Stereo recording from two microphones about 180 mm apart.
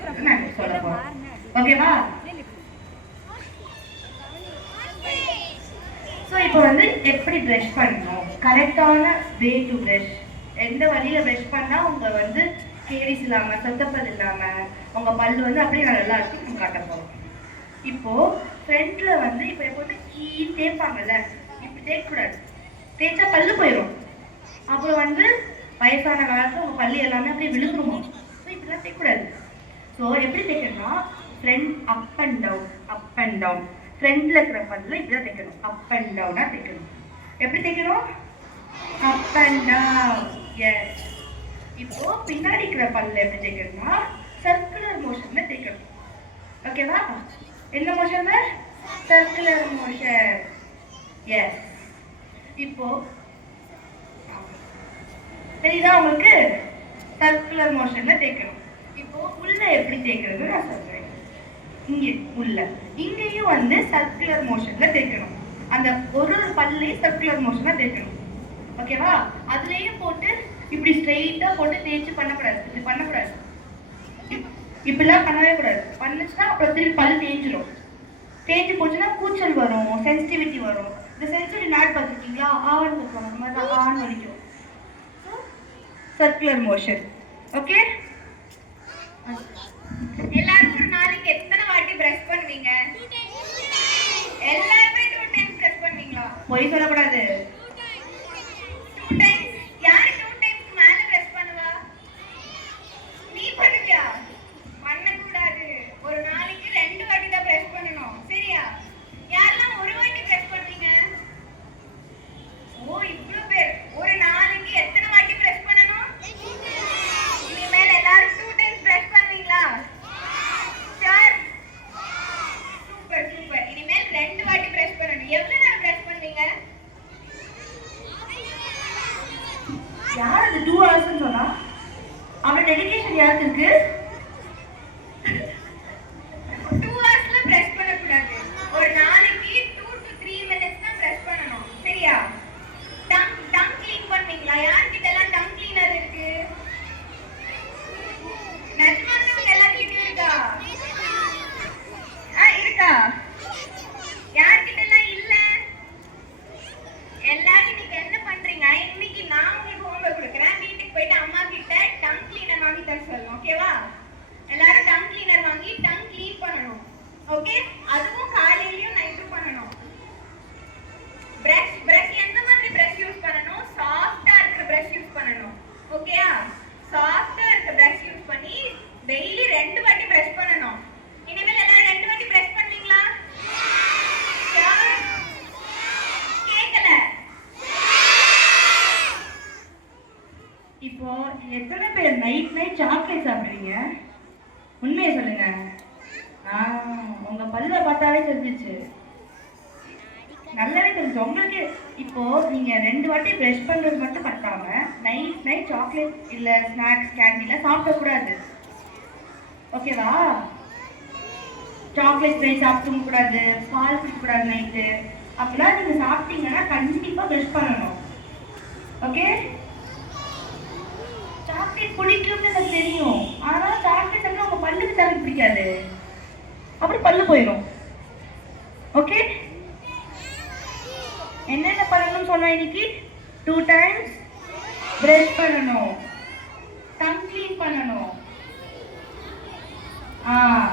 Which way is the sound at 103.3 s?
35° right (ahead or behind).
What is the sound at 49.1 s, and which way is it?
A child's voice, 45° right (ahead or behind).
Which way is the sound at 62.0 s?
40° right (ahead or behind).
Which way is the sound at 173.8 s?
30° right (ahead or behind).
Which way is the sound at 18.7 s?
45° right (ahead or behind).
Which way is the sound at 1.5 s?
40° right (ahead or behind).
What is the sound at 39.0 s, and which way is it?
A woman's voice, 50° right (ahead or behind).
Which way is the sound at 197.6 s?
30° right (ahead or behind).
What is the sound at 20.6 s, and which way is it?
A woman's voice, 45° right (ahead or behind).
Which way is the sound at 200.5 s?
40° right (ahead or behind).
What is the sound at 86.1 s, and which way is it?
Speech, 35° left (ahead or behind).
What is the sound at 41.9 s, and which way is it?
A woman's voice, 35° right (ahead or behind).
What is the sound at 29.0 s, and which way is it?
A woman's voice, 45° right (ahead or behind).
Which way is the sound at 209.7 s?
40° right (ahead or behind).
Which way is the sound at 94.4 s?
40° right (ahead or behind).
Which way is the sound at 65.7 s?
40° right (ahead or behind).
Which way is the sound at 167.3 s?
35° right (ahead or behind).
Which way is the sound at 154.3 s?
50° left (ahead or behind).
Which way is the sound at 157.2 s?
45° left (ahead or behind).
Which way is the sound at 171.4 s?
35° right (ahead or behind).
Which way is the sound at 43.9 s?
45° right (ahead or behind).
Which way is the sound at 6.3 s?
40° right (ahead or behind).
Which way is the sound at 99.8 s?
40° right (ahead or behind).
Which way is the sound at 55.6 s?
40° right (ahead or behind).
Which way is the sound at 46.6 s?
45° right (ahead or behind).